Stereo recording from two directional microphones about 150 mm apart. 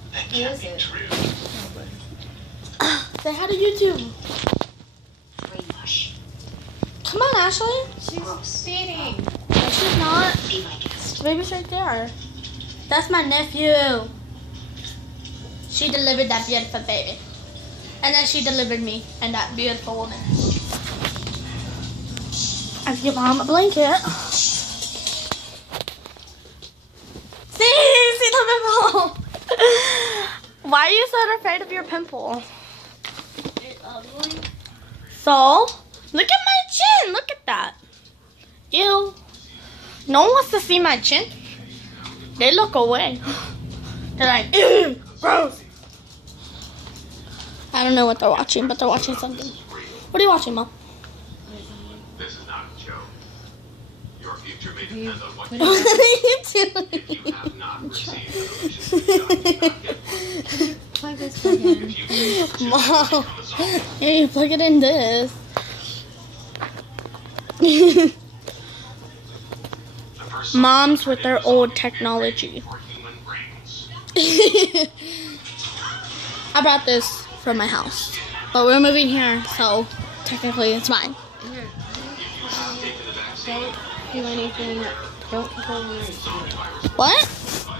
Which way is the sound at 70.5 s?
10° left (ahead or behind).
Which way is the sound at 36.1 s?
15° left (ahead or behind).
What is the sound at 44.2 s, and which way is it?
Speech, 15° left (ahead or behind).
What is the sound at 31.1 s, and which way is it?
Speech, 10° right (ahead or behind).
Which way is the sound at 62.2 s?
45° left (ahead or behind).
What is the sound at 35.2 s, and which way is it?
Speech, 10° left (ahead or behind).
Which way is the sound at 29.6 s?
5° left (ahead or behind).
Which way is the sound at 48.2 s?
45° left (ahead or behind).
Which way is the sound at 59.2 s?
35° left (ahead or behind).